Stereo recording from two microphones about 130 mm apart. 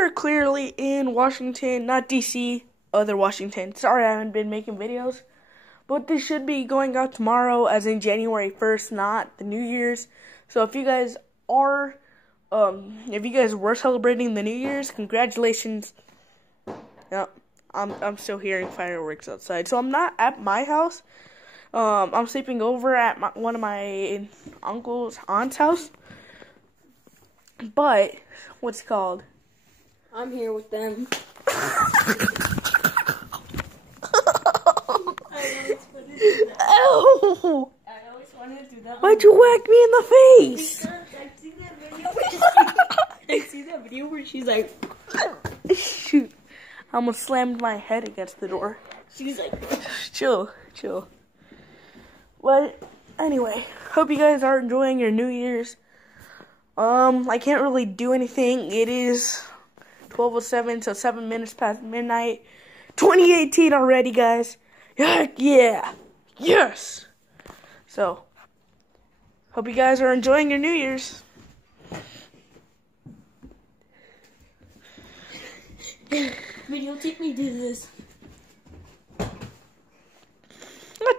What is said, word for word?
We're clearly in Washington, not D C, other Washington. Sorry I haven't been making videos, but this should be going out tomorrow, as in January first, not the New Year's. So if you guys are, um, if you guys were celebrating the New Year's, congratulations. Yeah, I'm I'm still hearing fireworks outside, so I'm not at my house. Um, I'm sleeping over at my, one of my uncle's aunt's house. But what's it called? I'm here with them. Ow! I always wanted to do that. Why'd you whack me in the face? Because I see that video where she, I see that video where she's like, shoot! I almost slammed my head against the door. She's like, chill, chill. But anyway, hope you guys are enjoying your New Year's. Um, I can't really do anything. It is twelve oh seven, so seven minutes past midnight. twenty eighteen already, guys. Heck yeah. Yes. So, hope you guys are enjoying your New Year's. Videotape me do this.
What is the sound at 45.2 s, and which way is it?
Hiccup, 15° left (ahead or behind).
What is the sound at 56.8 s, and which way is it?
A woman's voice, 10° right (ahead or behind).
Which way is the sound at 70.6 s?
10° left (ahead or behind).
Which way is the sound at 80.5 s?
Centre (ahead or behind).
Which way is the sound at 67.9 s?
10° left (ahead or behind).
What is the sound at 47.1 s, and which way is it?
A woman's voice, 20° right (ahead or behind).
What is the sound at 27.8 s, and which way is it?
A woman's voice, 20° right (ahead or behind).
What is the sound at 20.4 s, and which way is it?
Speech, 20° left (ahead or behind).